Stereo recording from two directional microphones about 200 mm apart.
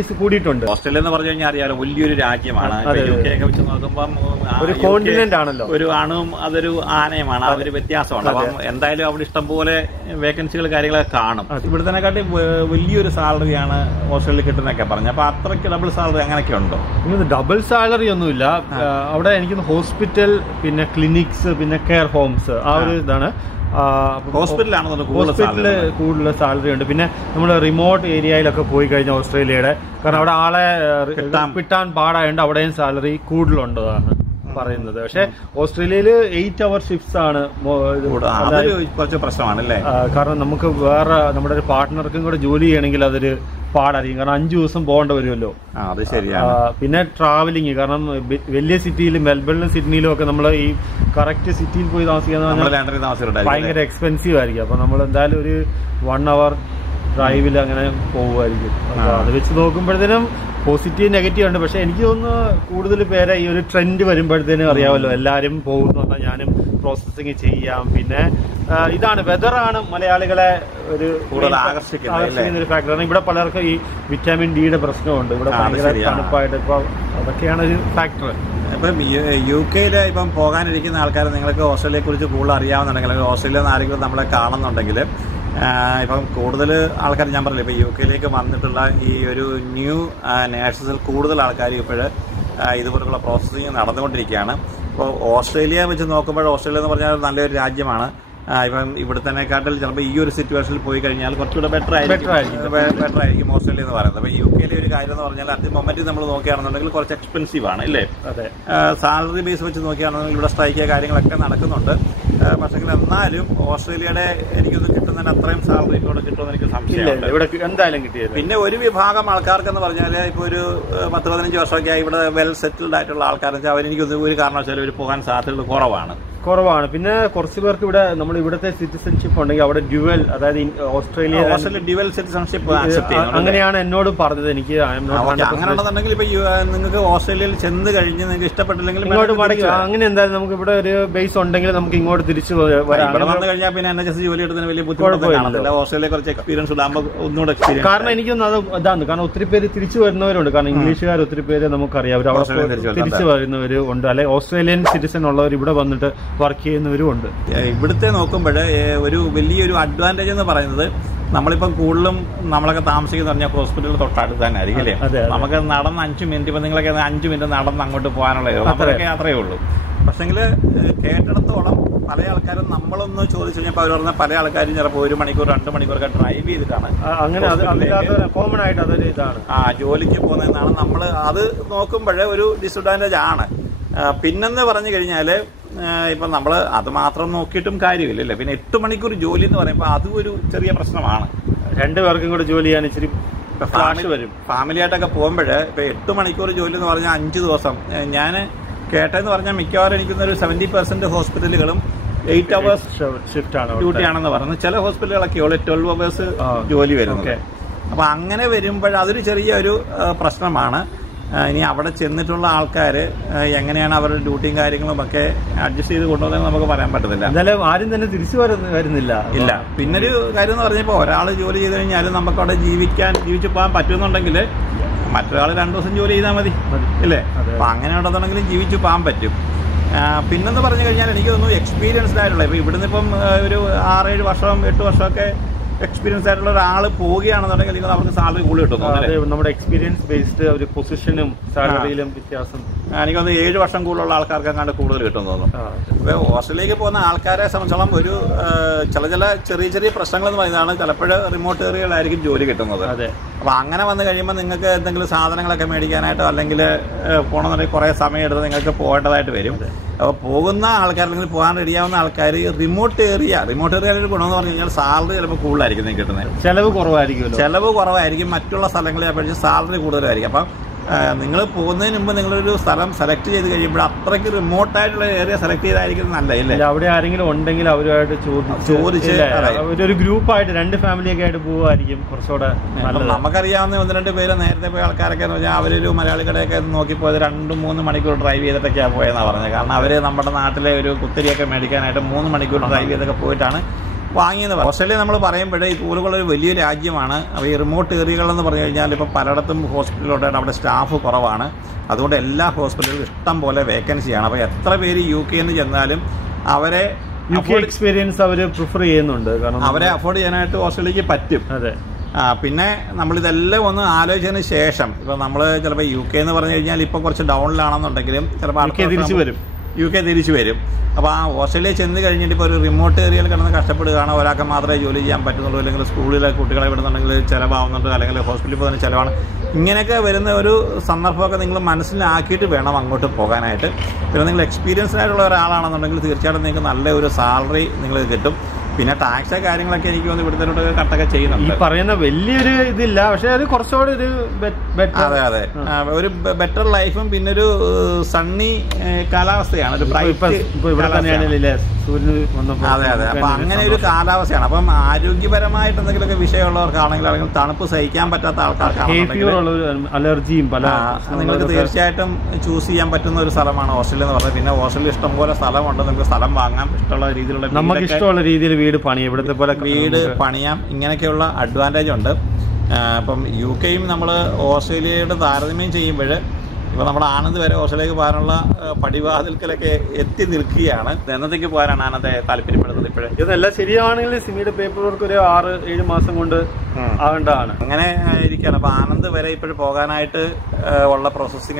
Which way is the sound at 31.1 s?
15° right (ahead or behind).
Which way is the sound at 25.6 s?
5° left (ahead or behind).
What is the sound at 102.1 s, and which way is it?
Speech, 5° left (ahead or behind).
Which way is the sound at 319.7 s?
10° right (ahead or behind).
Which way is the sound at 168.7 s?
10° left (ahead or behind).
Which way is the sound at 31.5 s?
5° left (ahead or behind).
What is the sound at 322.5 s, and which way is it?
Speech, 15° right (ahead or behind).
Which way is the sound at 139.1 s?
10° left (ahead or behind).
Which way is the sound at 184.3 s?
15° right (ahead or behind).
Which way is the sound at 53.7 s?
10° left (ahead or behind).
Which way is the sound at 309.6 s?
20° right (ahead or behind).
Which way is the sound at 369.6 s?
20° right (ahead or behind).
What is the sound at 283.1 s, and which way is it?
A man's voice, 15° right (ahead or behind).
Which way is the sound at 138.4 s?
15° right (ahead or behind).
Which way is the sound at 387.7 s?
10° right (ahead or behind).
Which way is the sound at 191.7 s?
10° left (ahead or behind).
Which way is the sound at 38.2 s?
15° right (ahead or behind).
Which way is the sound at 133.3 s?
10° left (ahead or behind).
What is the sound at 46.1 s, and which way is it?
A man's voice, 15° right (ahead or behind).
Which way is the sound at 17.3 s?
10° left (ahead or behind).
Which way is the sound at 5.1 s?
10° left (ahead or behind).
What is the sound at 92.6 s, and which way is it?
Speech, 15° right (ahead or behind).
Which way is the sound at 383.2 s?
10° left (ahead or behind).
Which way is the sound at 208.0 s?
15° right (ahead or behind).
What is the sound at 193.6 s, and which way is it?
A man's voice, 10° right (ahead or behind).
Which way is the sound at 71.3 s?
10° right (ahead or behind).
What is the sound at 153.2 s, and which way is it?
A man's voice, 5° left (ahead or behind).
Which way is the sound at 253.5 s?
15° right (ahead or behind).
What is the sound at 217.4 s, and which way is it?
Speech, 10° left (ahead or behind).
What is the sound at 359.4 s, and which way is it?
A man's voice, 5° left (ahead or behind).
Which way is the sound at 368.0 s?
10° left (ahead or behind).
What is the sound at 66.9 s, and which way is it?
Speech, 5° left (ahead or behind).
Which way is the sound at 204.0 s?
10° right (ahead or behind).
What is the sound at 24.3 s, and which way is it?
Speech, 15° right (ahead or behind).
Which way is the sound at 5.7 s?
10° right (ahead or behind).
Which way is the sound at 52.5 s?
15° right (ahead or behind).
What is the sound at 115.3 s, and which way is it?
Speech, 15° right (ahead or behind).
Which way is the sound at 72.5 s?
10° left (ahead or behind).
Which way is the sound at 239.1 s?
5° left (ahead or behind).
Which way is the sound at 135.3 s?
15° right (ahead or behind).